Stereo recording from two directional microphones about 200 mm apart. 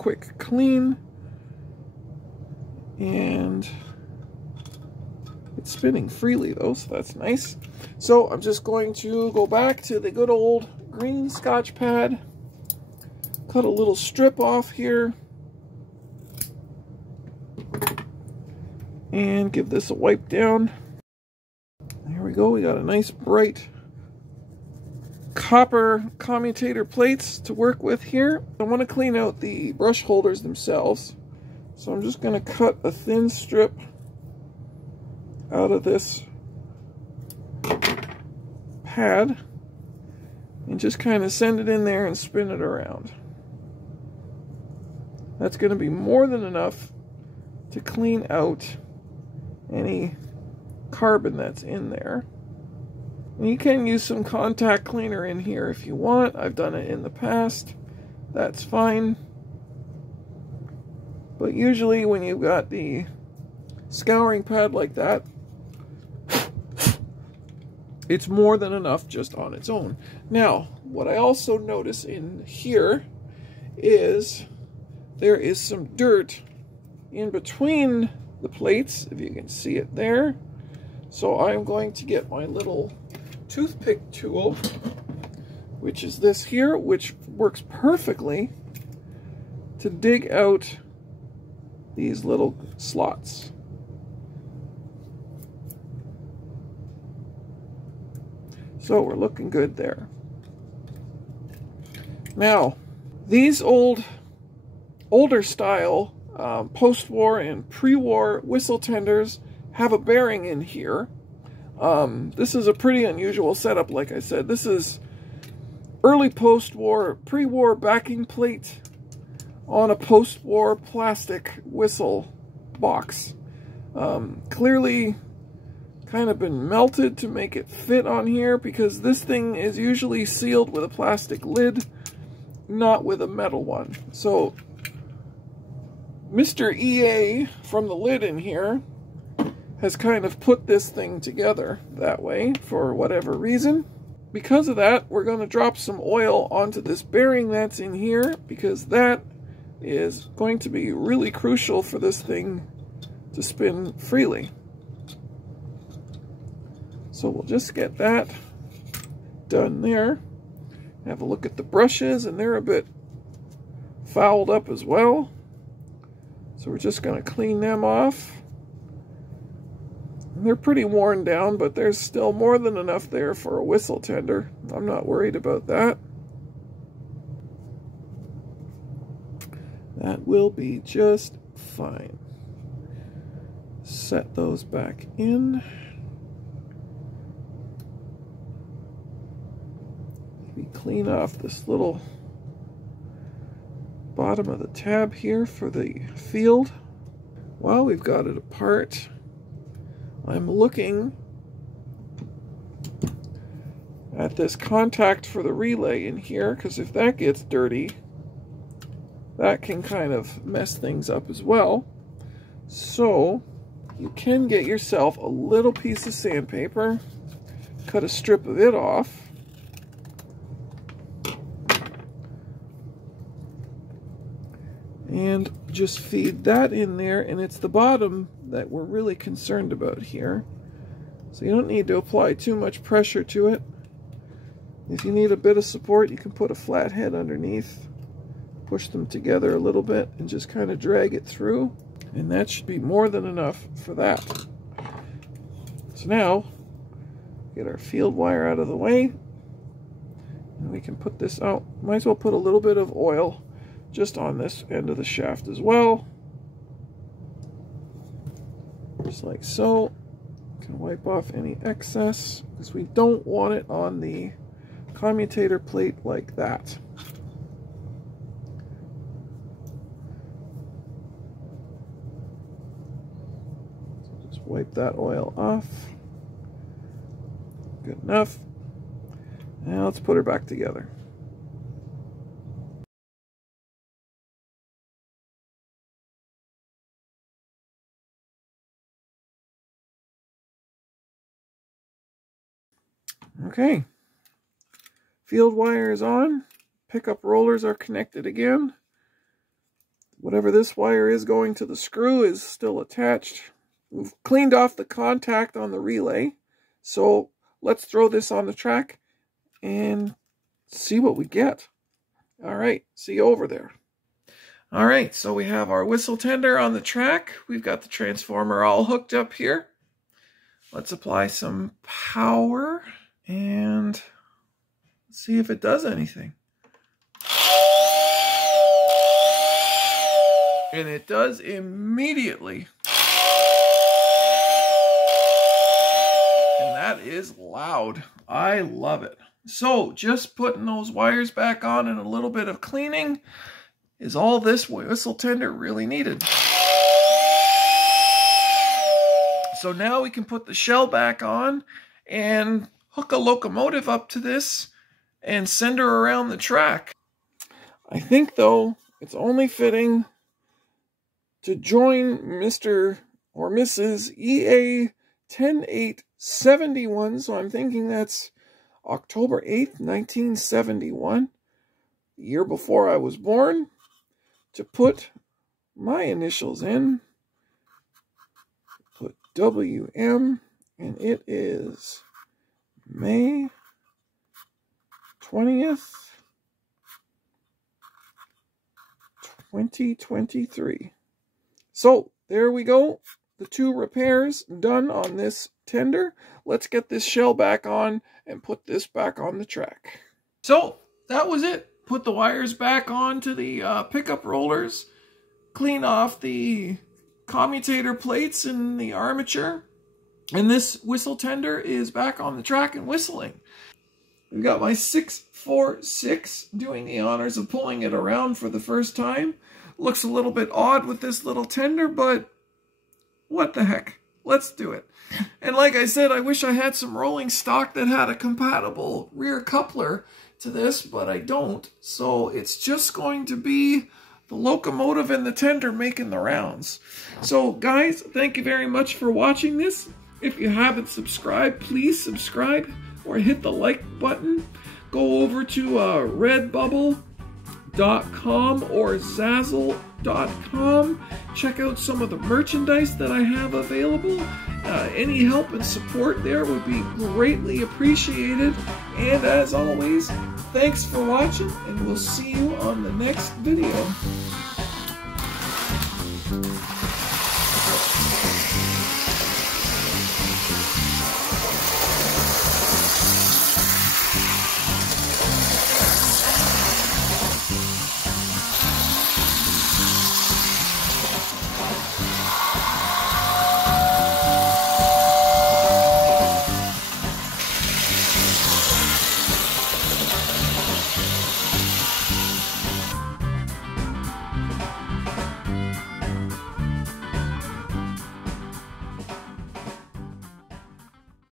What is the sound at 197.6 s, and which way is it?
Speech, 50° left (ahead or behind).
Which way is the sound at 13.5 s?
30° left (ahead or behind).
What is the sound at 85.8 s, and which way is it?
Speech, 30° left (ahead or behind).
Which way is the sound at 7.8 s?
15° left (ahead or behind).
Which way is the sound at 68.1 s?
10° left (ahead or behind).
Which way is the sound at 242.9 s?
15° left (ahead or behind).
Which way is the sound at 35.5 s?
10° left (ahead or behind).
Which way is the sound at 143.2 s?
15° left (ahead or behind).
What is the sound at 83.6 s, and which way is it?
Speech, 55° left (ahead or behind).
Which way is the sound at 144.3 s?
5° right (ahead or behind).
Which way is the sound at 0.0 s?
Centre (ahead or behind).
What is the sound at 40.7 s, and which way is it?
Speech, 5° left (ahead or behind).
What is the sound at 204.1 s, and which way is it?
Speech, 5° left (ahead or behind).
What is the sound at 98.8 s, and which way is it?
Speech, 15° left (ahead or behind).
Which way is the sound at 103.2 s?
Centre (ahead or behind).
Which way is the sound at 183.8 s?
40° left (ahead or behind).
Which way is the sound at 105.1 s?
5° right (ahead or behind).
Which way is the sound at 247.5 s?
Centre (ahead or behind).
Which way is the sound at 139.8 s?
10° left (ahead or behind).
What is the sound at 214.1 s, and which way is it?
Speech, 25° left (ahead or behind).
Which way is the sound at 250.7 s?
Centre (ahead or behind).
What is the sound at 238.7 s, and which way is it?
Speech, 20° left (ahead or behind).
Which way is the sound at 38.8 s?
10° left (ahead or behind).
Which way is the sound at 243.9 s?
20° left (ahead or behind).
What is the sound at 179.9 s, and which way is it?
Speech, 30° left (ahead or behind).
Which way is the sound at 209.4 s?
5° left (ahead or behind).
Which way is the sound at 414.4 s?
30° right (ahead or behind).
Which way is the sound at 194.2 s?
Centre (ahead or behind).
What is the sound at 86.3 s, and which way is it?
Speech, 10° left (ahead or behind).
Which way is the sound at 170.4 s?
10° right (ahead or behind).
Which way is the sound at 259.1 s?
30° left (ahead or behind).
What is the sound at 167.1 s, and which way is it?
Speech, 5° right (ahead or behind).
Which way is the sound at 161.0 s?
5° left (ahead or behind).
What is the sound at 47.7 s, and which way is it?
Speech, 10° left (ahead or behind).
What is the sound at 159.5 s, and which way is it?
Speech, 20° left (ahead or behind).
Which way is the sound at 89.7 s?
10° left (ahead or behind).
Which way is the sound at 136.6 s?
20° left (ahead or behind).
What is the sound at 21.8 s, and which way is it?
Speech, 20° left (ahead or behind).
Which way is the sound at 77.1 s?
5° left (ahead or behind).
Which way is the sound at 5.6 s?
30° left (ahead or behind).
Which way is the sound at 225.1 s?
25° left (ahead or behind).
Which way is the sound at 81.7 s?
25° left (ahead or behind).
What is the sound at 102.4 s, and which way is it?
Speech, 15° left (ahead or behind).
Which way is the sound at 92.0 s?
5° left (ahead or behind).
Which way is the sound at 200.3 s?
45° left (ahead or behind).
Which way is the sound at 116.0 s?
10° left (ahead or behind).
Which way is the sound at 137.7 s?
Centre (ahead or behind).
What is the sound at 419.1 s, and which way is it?
Speech, 10° right (ahead or behind).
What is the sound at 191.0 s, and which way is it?
Speech, 15° left (ahead or behind).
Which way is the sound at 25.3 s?
Centre (ahead or behind).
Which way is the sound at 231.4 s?
40° left (ahead or behind).